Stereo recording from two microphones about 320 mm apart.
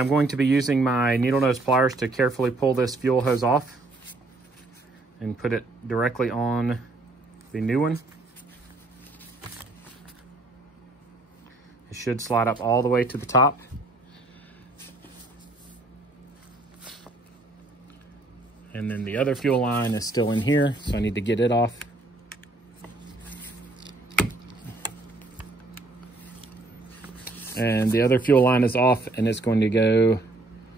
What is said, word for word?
I'm going to be using my needle nose pliers to carefully pull this fuel hose off and put it directly on the new one. It should slide up all the way to the top. And then the other fuel line is still in here, so I need to get it off. And the other fuel line is off, and it's going to go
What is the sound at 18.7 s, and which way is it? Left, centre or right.
Speech, centre.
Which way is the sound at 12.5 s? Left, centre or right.
Centre.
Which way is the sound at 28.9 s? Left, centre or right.
Left.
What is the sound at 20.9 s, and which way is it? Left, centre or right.
Speech, left.